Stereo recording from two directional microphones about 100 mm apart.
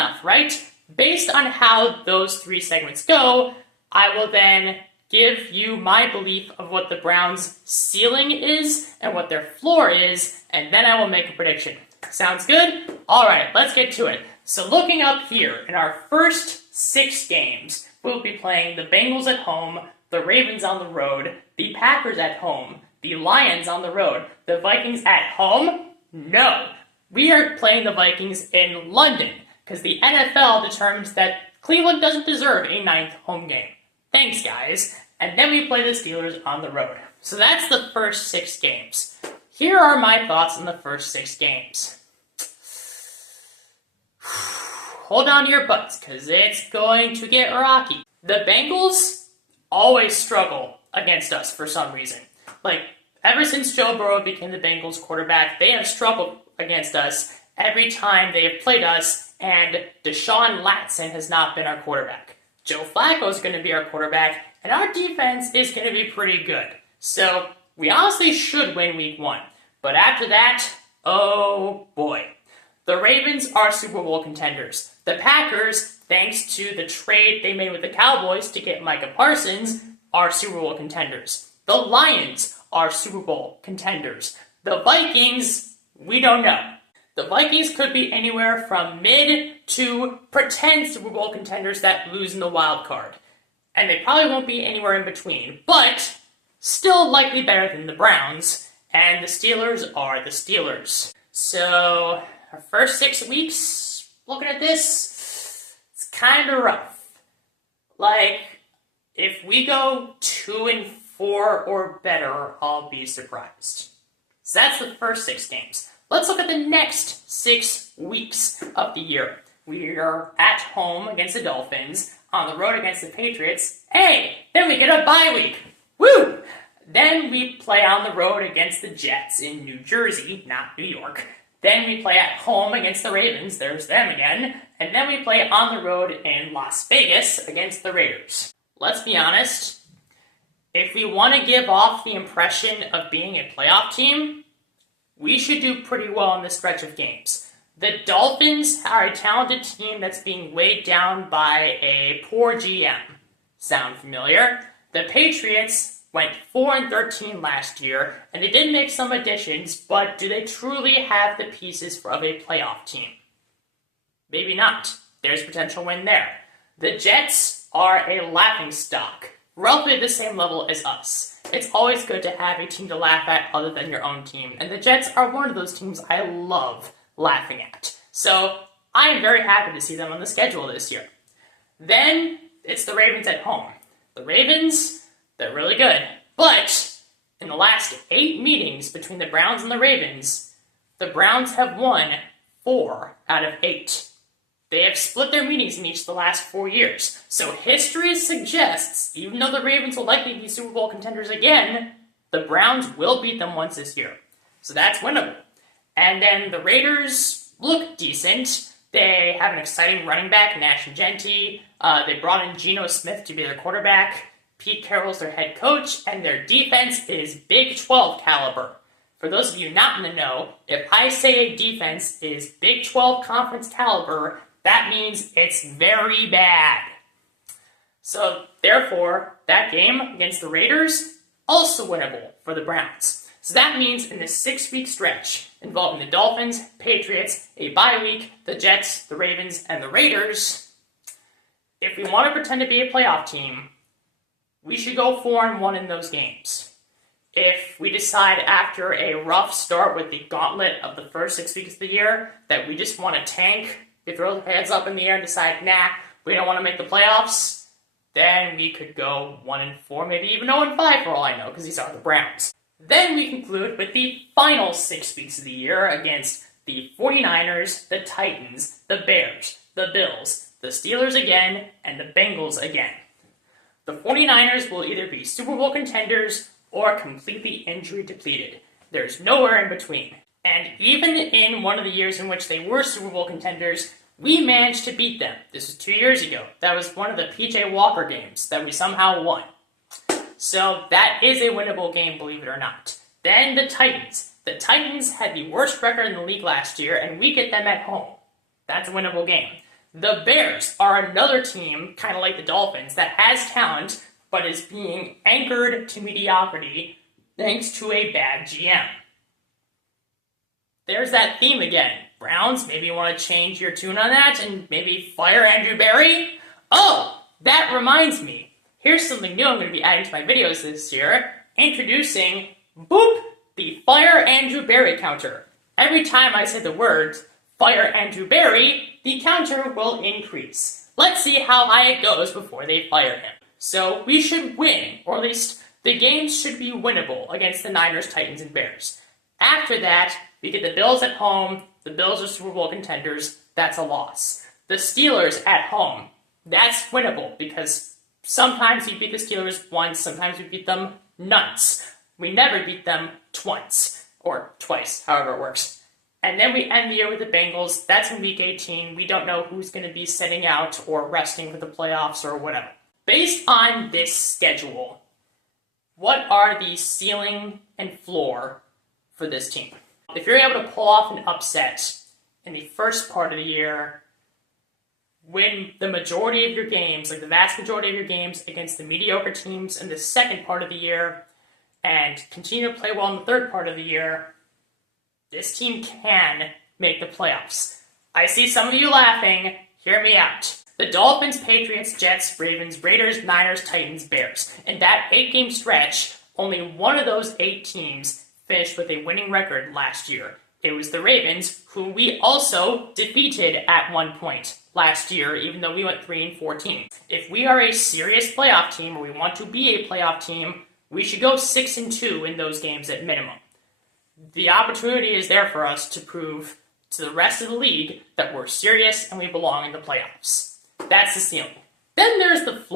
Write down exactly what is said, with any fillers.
enough, right? Based on how those three segments go, I will then give you my belief of what the Browns' ceiling is and what their floor is, and then I will make a prediction. Sounds good? All right, let's get to it. So looking up here, in our first six games, we'll be playing the Bengals at home, the Ravens on the road, the Packers at home, the Lions on the road, the Vikings at home? No. We are playing the Vikings in London, because the N F L determines that Cleveland doesn't deserve a ninth home game. Thanks, guys. And then we play the Steelers on the road. So that's the first six games. Here are my thoughts on the first six games. Hold on to your butts, because it's going to get rocky. The Bengals always struggle against us for some reason. Like, ever since Joe Burrow became the Bengals quarterback, they have struggled against us every time they have played us, and Deshaun Watson has not been our quarterback. Joe Flacco is going to be our quarterback, and our defense is going to be pretty good. So, we honestly should win week one. But after that, oh boy. The Ravens are Super Bowl contenders. The Packers, thanks to the trade they made with the Cowboys to get Micah Parsons, are Super Bowl contenders. The Lions are Super Bowl contenders. The Vikings, we don't know. The Vikings could be anywhere from mid to pretend Super Bowl contenders that lose in the wild card. And they probably won't be anywhere in between, but still likely better than the Browns, and the Steelers are the Steelers. So, our first six weeks, looking at this, it's kind of rough. Like, if we go two and four or better, I'll be surprised. So that's the first six games. Let's look at the next six weeks of the year. We are at home against the Dolphins, on the road against the Patriots. Hey, then we get a bye week. Woo! Then we play on the road against the Jets in New Jersey, not New York. Then we play at home against the Ravens, there's them again. And then we play on the road in Las Vegas against the Raiders. Let's be honest, if we want to give off the impression of being a playoff team, we should do pretty well in this stretch of games. The Dolphins are a talented team that's being weighed down by a poor G M. Sound familiar? The Patriots went four and thirteen last year, and they did make some additions, but do they truly have the pieces of a playoff team? Maybe not. There's potential win there. The Jets are a laughingstock, roughly the same level as us. It's always good to have a team to laugh at other than your own team, and the Jets are one of those teams I love laughing at. So, I am very happy to see them on the schedule this year. Then, it's the Ravens at home. The Ravens, they're really good. But, in the last eight meetings between the Browns and the Ravens, the Browns have won four out of eight. They have split their meetings in each of the last four years. So history suggests, even though the Ravens will likely be Super Bowl contenders again, the Browns will beat them once this year. So that's winnable. And then the Raiders look decent. They have an exciting running back, Nash and Genty. Uh, they brought in Geno Smith to be their quarterback. Pete Carroll's their head coach, and their defense is Big twelve caliber. For those of you not in the know, if I say a defense is Big twelve conference caliber, that means it's very bad. So therefore, that game against the Raiders, also winnable for the Browns. So that means in this six-week stretch involving the Dolphins, Patriots, a bye week, the Jets, the Ravens, and the Raiders, if we want to pretend to be a playoff team, we should go four and one in those games. If we decide after a rough start with the gauntlet of the first six weeks of the year that we just want to tank, we throw the hands up in the air and decide, nah, we don't want to make the playoffs, then we could go one and four, maybe even oh and five for all I know, because these are the Browns. Then we conclude with the final six weeks of the year against the forty-niners, the Titans, the Bears, the Bills, the Steelers again, and the Bengals again. The forty-niners will either be Super Bowl contenders or completely injury depleted. There's nowhere in between. And even in one of the years in which they were Super Bowl contenders, we managed to beat them. This was two years ago. That was one of the P J Walker games that we somehow won. So that is a winnable game, believe it or not. Then the Titans. The Titans had the worst record in the league last year, and we get them at home. That's a winnable game. The Bears are another team, kind of like the Dolphins, that has talent, but is being anchored to mediocrity thanks to a bad G M. There's that theme again. Browns, maybe you want to change your tune on that and maybe fire Andrew Berry? Oh, that reminds me. Here's something new I'm going to be adding to my videos this year. Introducing, boop, the Fire Andrew Berry counter. Every time I say the words, Fire Andrew Berry, the counter will increase. Let's see how high it goes before they fire him. So we should win, or at least the games should be winnable against the Niners, Titans, and Bears. After that, we get the Bills at home. The Bills are Super Bowl contenders. That's a loss. The Steelers at home. That's winnable because sometimes we beat the Steelers once, sometimes we beat them nonce. We never beat them twice, or twice, however it works. And then we end the year with the Bengals. That's in week eighteen. We don't know who's going to be sitting out or resting for the playoffs or whatever. Based on this schedule, what are the ceiling and floor for this team? If you're able to pull off an upset in the first part of the year, win the majority of your games, like the vast majority of your games against the mediocre teams in the second part of the year, and continue to play well in the third part of the year, this team can make the playoffs. I see some of you laughing. Hear me out. The Dolphins, Patriots, Jets, Ravens, Raiders, Niners, Titans, Bears. In that eight-game stretch, only one of those eight teams finished with a winning record last year. It was the Ravens, who we also defeated at one point last year, even though we went three and fourteen. If we are a serious playoff team, or we want to be a playoff team, we should go six and two in those games at minimum. The opportunity is there for us to prove to the rest of the league that we're serious and we belong in the playoffs. That's the ceiling. Then there's the floor.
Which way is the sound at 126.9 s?
40° left (ahead or behind).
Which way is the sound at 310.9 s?
35° left (ahead or behind).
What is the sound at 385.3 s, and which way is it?
Speech, 40° left (ahead or behind).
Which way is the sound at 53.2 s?
35° left (ahead or behind).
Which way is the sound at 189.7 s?
35° left (ahead or behind).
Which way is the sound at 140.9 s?
40° left (ahead or behind).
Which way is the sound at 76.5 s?
40° left (ahead or behind).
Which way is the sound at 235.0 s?
30° left (ahead or behind).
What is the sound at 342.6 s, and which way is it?
Speech, 40° left (ahead or behind).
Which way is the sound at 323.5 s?
45° left (ahead or behind).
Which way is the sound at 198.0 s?
40° left (ahead or behind).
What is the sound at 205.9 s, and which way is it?
A woman's voice, 35° left (ahead or behind).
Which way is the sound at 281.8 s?
45° left (ahead or behind).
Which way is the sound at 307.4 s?
30° left (ahead or behind).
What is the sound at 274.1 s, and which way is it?
Speech, 35° left (ahead or behind).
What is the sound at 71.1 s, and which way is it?
Mantra, 35° left (ahead or behind).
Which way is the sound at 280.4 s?
35° left (ahead or behind).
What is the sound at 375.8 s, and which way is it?
Speech, 40° left (ahead or behind).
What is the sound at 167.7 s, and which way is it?
Speech, 35° left (ahead or behind).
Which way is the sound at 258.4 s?
40° left (ahead or behind).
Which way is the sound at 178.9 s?
35° left (ahead or behind).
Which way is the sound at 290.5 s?
35° left (ahead or behind).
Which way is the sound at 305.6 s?
35° left (ahead or behind).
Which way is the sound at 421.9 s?
40° left (ahead or behind).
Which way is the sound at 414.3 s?
40° left (ahead or behind).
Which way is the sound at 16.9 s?
35° left (ahead or behind).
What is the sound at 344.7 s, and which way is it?
Speech, 40° left (ahead or behind).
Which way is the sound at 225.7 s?
40° left (ahead or behind).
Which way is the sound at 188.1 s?
40° left (ahead or behind).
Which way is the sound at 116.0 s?
35° left (ahead or behind).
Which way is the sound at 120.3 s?
35° left (ahead or behind).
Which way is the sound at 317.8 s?
35° left (ahead or behind).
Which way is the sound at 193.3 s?
35° left (ahead or behind).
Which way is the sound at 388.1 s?
40° left (ahead or behind).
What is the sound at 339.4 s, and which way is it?
Speech, 35° left (ahead or behind).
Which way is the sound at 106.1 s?
30° left (ahead or behind).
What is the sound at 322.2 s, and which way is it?
Speech, 40° left (ahead or behind).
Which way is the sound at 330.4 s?
30° left (ahead or behind).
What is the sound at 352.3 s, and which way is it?
Speech, 40° left (ahead or behind).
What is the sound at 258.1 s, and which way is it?
Speech, 40° left (ahead or behind).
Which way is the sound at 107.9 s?
35° left (ahead or behind).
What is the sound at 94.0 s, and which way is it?
Speech, 40° left (ahead or behind).